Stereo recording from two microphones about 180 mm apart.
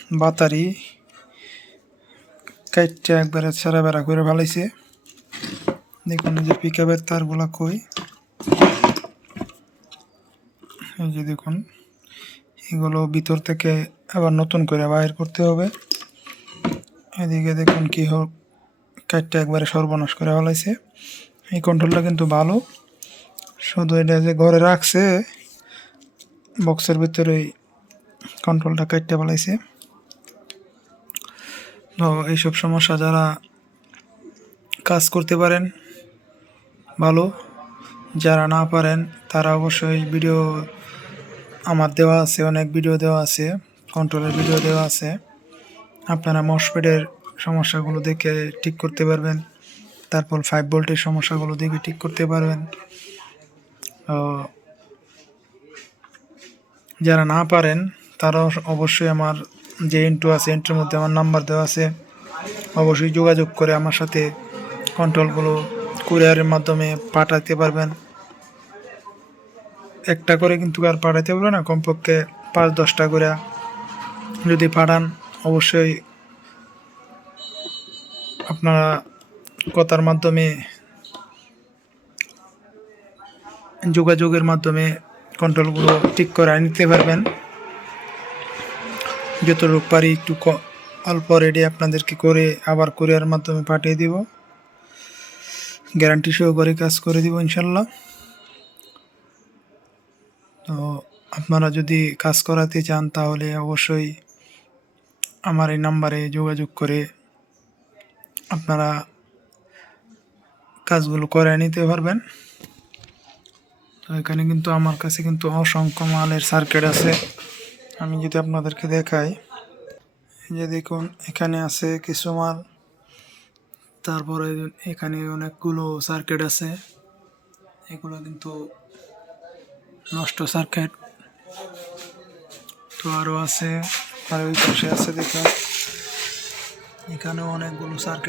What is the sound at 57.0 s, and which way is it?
A man's voice, 5° left (ahead or behind).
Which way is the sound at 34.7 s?
5° right (ahead or behind).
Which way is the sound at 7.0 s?
25° left (ahead or behind).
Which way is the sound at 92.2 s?
10° left (ahead or behind).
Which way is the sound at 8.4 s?
10° right (ahead or behind).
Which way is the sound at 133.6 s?
5° right (ahead or behind).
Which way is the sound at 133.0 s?
20° right (ahead or behind).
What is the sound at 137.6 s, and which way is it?
Speech, 5° right (ahead or behind).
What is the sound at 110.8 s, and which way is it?
Speech, 5° left (ahead or behind).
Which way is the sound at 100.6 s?
5° left (ahead or behind).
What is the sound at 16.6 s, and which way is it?
Speech, centre (ahead or behind).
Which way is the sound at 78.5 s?
10° left (ahead or behind).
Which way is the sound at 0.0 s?
15° left (ahead or behind).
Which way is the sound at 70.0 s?
5° left (ahead or behind).